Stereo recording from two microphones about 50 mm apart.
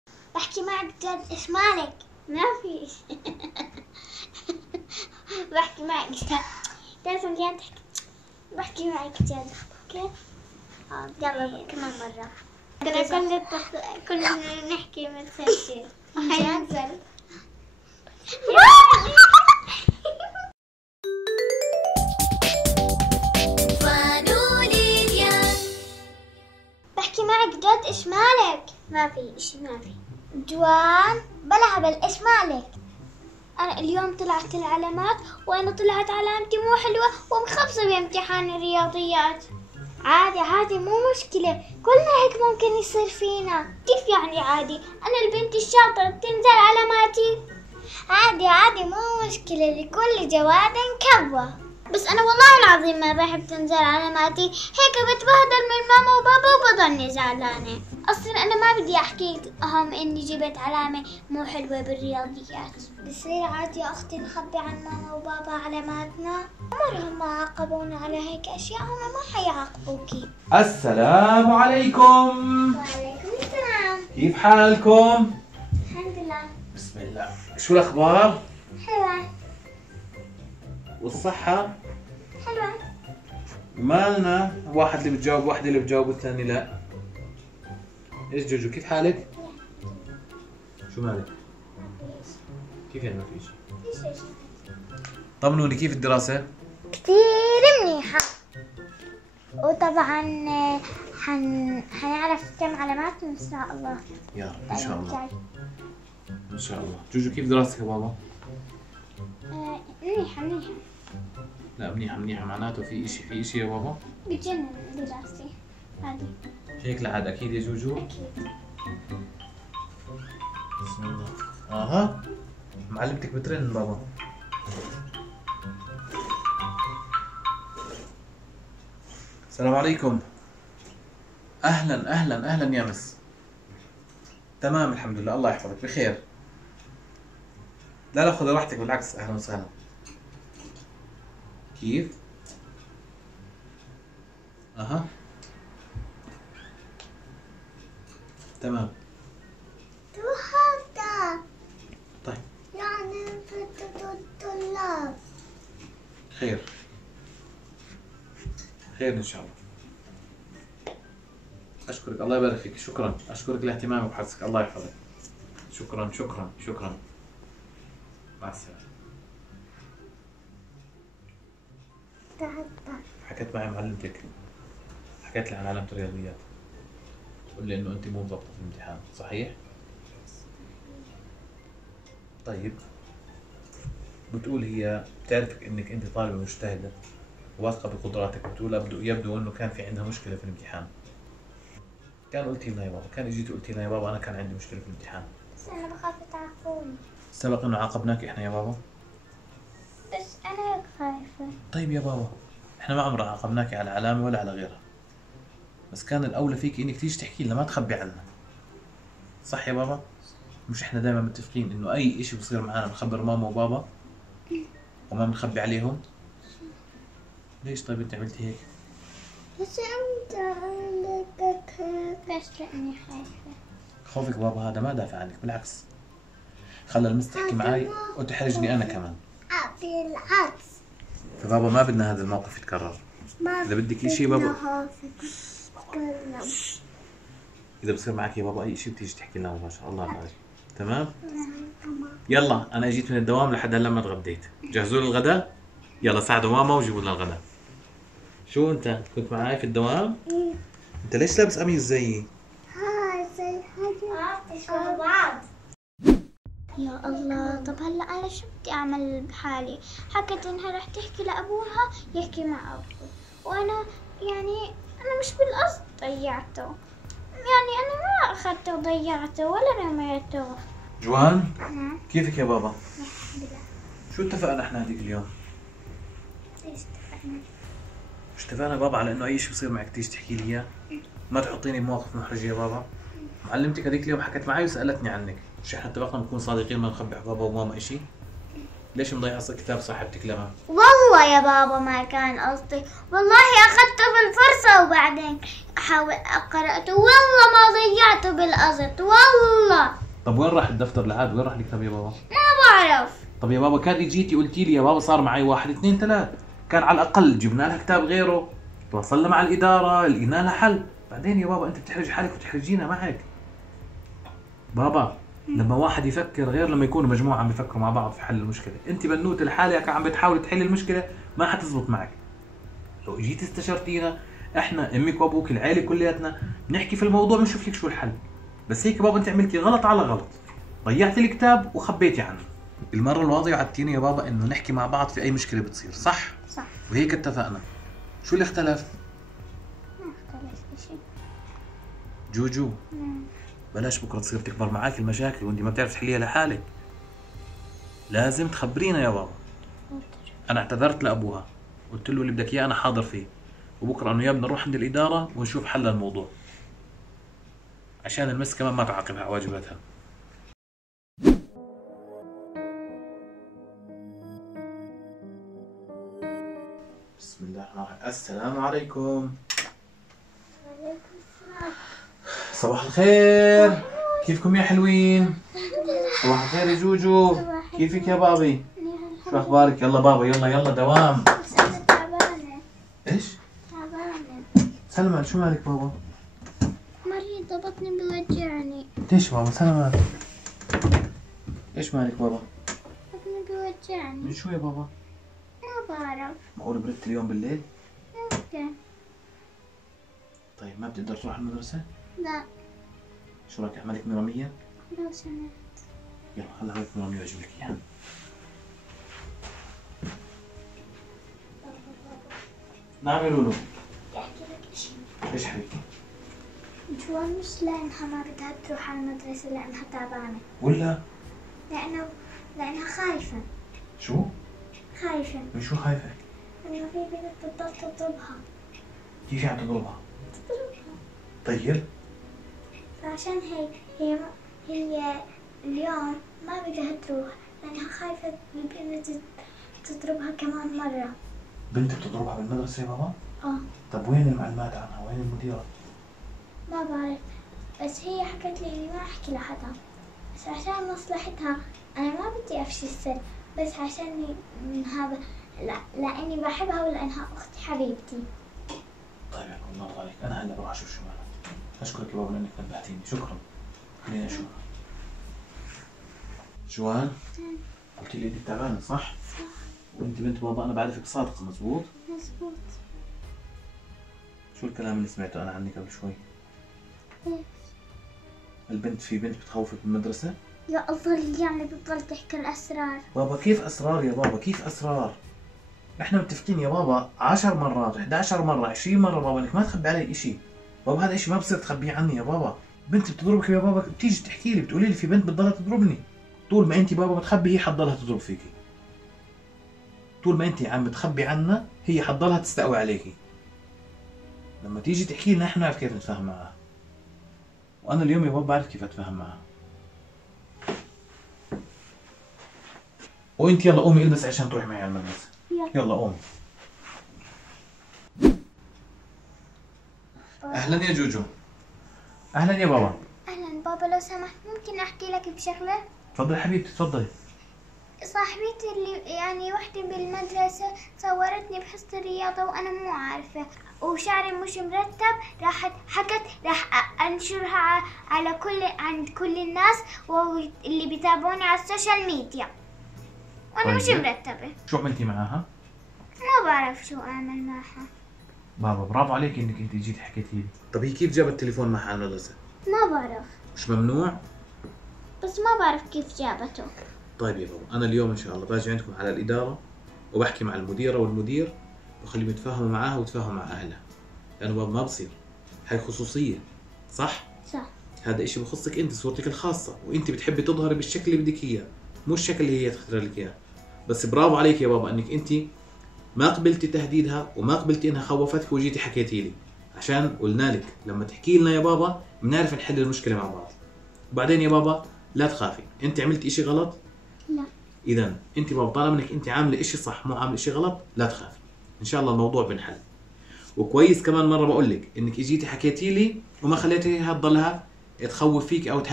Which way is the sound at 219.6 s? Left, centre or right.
Centre.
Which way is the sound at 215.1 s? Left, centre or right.
Centre.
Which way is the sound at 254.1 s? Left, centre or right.
Centre.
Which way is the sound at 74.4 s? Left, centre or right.
Centre.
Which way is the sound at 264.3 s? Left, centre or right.
Centre.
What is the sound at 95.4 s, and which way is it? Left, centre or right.
A man's voice, centre.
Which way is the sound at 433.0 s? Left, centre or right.
Centre.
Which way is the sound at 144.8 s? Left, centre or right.
Centre.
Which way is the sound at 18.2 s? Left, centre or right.
Centre.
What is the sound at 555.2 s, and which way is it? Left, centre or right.
A woman's voice, centre.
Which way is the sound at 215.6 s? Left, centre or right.
Centre.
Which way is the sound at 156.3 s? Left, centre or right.
Centre.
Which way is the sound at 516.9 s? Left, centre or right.
Right.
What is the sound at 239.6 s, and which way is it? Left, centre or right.
Child singing, centre.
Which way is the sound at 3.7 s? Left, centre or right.
Centre.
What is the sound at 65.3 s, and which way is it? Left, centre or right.
A child's voice, centre.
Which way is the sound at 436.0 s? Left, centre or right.
Centre.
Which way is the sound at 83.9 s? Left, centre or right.
Centre.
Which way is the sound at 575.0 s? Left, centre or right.
Centre.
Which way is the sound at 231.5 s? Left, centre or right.
Centre.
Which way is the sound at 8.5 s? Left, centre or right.
Centre.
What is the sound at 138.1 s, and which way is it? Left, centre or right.
Speech, centre.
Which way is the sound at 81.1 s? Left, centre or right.
Centre.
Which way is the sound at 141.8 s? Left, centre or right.
Centre.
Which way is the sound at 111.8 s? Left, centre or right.
Centre.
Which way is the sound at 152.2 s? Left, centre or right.
Centre.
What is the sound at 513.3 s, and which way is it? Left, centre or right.
Speech, centre.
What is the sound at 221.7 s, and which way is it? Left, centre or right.
Speech, centre.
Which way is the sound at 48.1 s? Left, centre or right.
Centre.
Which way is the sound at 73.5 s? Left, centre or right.
Centre.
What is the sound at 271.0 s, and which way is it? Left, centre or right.
Speech, left.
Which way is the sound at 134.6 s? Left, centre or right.
Centre.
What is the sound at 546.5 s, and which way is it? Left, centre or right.
Child singing, centre.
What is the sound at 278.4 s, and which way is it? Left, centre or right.
A man's voice, centre.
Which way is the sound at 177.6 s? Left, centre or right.
Centre.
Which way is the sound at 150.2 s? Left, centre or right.
Centre.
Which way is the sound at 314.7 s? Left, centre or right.
Centre.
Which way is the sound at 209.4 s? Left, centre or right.
Centre.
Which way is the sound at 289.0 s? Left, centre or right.
Centre.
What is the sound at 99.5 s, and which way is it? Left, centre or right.
A child's voice, centre.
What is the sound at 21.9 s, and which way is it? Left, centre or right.
Music, centre.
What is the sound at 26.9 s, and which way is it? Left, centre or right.
A child's voice, centre.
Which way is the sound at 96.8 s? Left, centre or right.
Right.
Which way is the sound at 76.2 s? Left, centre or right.
Centre.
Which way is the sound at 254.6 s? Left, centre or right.
Centre.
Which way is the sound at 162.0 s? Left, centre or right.
Centre.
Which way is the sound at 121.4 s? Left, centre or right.
Left.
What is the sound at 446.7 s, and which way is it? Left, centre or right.
A woman's voice, centre.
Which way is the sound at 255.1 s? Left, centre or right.
Centre.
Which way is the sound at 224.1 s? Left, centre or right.
Centre.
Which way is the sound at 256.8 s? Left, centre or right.
Centre.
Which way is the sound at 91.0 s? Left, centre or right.
Centre.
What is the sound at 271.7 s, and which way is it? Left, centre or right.
Speech, centre.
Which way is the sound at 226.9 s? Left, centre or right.
Centre.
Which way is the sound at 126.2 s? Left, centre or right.
Centre.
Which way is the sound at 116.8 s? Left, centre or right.
Centre.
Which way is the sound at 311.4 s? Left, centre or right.
Centre.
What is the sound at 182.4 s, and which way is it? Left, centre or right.
Speech, centre.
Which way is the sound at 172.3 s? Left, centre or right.
Centre.